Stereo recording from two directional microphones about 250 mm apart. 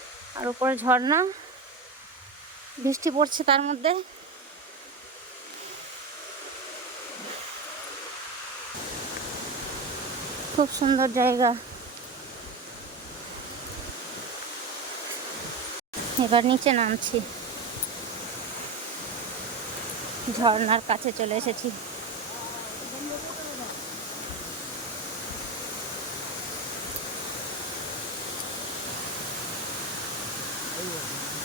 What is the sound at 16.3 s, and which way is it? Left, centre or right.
Speech, right.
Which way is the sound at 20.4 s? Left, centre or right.
Right.